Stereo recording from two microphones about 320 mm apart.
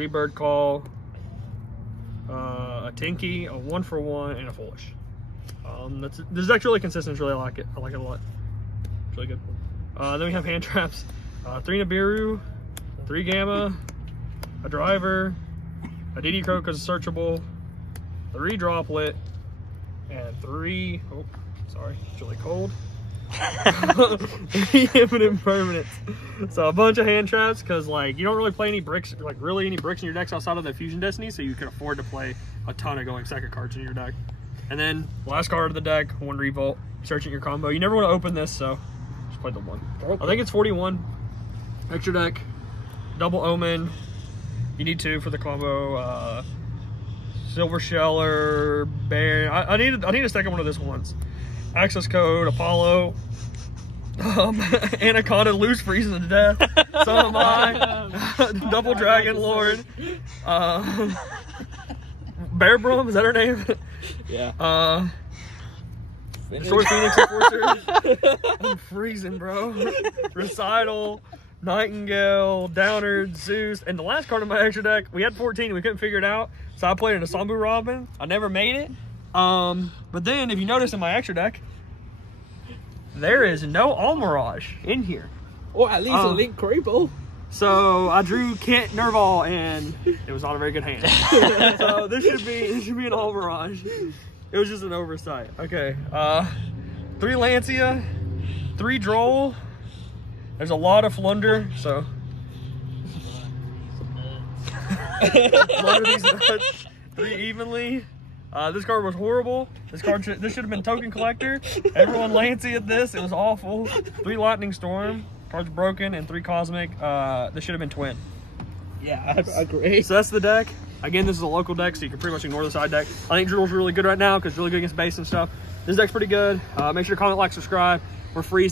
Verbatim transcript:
bird call, uh, a tinky, a one for one, and a foolish. Um, that's this is actually really consistent. Really, I like it. I like it a lot. It's really good. Uh, then we have hand traps: uh, three Nibiru, three Gamma, a driver, a D D Croak because it's searchable, three Droplet, and three. Oh, sorry, it's really cold. Three Infinite Permanents. So a bunch of hand traps because like you don't really play any bricks, like really any bricks in your decks outside of the Fusion Destiny, so you can afford to play a ton of going second cards in your deck. And then last card of the deck, one Revolt. Searching your combo. You never want to open this, so just play the one. Okay. I think it's forty-one. Extra deck, double Omen. You need two for the combo. Uh, Silver Sheller, Bear. I, I need I need a second one of this once. Access code, Apollo, um, Anaconda, Loose Freezing to death, so am I, Double Dragon Lord, uh, Bear Brum, is that her name? Yeah. Uh, Destroy Phoenix Enforcer, I'm freezing, bro. Recital, Nightingale, Downard, Zeus, and the last card of my extra deck, we had fourteen and we couldn't figure it out, so I played an Asombu Robin. I never made it. Um, but then if you notice in my extra deck, there is no Almirage in here. Or at least um, a Link Creeple. So I drew Kent Nerval and it was not a very good hand. So this should be this should be an Almirage. It was just an oversight. Okay. Uh three Lancia, three Droll. There's a lot of Flunder, so Flunder these nuts. Three Evenly. Uh, this card was horrible. This card should, this should have been Token Collector. Everyone Lancia'd this. It was awful. Three Lightning Storm. Card's broken. And three Cosmic. Uh, this should have been Twin. Yeah, I agree. So that's the deck. Again, this is a local deck, so you can pretty much ignore the side deck. I think Drool's really good right now because it's really good against base and stuff. This deck's pretty good. Uh, make sure to comment, like, subscribe. We're free.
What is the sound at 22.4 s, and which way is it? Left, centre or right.
Speech, centre.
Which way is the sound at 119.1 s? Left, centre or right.
Right.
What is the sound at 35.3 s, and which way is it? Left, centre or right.
Speech, centre.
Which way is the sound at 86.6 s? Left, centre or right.
Right.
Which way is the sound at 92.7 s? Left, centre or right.
Centre.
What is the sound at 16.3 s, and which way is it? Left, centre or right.
Speech, centre.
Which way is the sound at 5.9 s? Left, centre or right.
Centre.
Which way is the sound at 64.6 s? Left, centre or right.
Centre.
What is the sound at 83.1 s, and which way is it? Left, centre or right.
Speech, centre.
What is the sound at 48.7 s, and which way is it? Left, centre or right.
Speech, centre.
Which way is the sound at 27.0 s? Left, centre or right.
Left.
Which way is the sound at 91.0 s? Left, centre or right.
Centre.